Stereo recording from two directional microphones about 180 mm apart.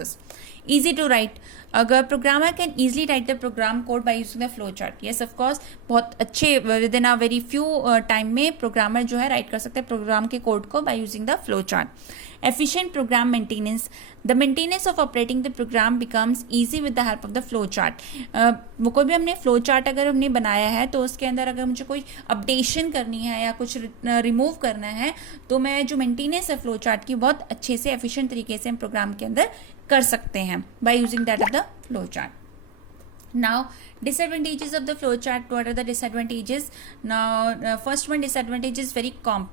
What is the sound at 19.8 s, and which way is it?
A woman's voice, 35° right (ahead or behind).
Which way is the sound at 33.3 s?
50° right (ahead or behind).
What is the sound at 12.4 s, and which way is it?
A woman's voice, 30° right (ahead or behind).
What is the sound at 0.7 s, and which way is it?
A woman's voice, 45° right (ahead or behind).